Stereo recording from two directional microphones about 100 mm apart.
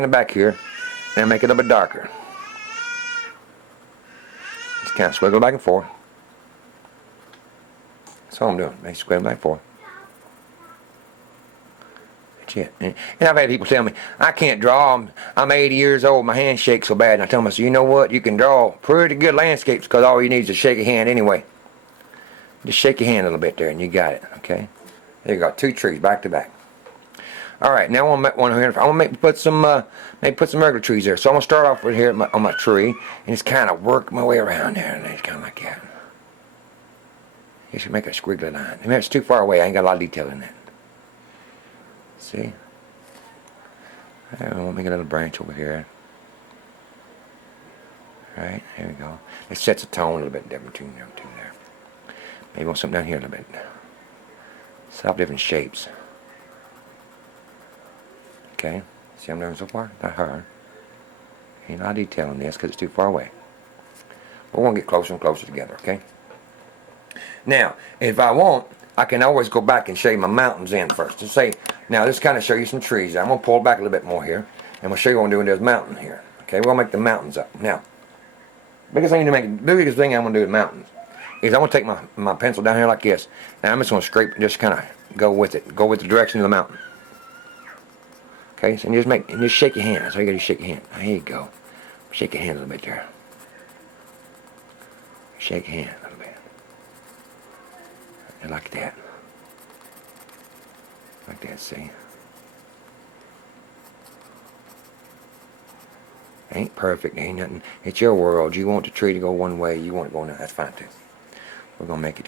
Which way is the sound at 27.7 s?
30° right (ahead or behind).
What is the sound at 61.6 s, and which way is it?
Speech, 30° right (ahead or behind).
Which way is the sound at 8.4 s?
25° right (ahead or behind).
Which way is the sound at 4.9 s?
30° right (ahead or behind).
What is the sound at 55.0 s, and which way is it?
Speech, 25° right (ahead or behind).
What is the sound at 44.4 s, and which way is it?
Speech, 25° right (ahead or behind).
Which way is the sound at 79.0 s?
20° right (ahead or behind).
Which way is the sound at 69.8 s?
20° right (ahead or behind).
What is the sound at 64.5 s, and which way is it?
Speech, 30° right (ahead or behind).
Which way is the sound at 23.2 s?
30° right (ahead or behind).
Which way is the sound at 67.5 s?
40° right (ahead or behind).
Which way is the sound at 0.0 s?
30° right (ahead or behind).